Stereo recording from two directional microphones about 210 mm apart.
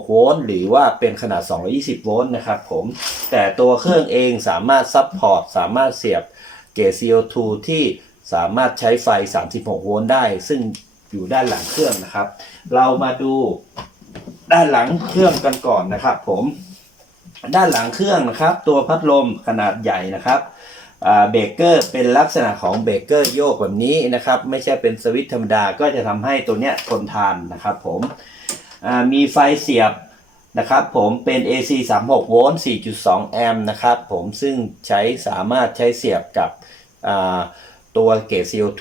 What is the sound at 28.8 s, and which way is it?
Speech, centre (ahead or behind).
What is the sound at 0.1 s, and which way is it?
Speech, 15° right (ahead or behind).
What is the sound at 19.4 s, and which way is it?
Speech, centre (ahead or behind).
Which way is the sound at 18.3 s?
5° right (ahead or behind).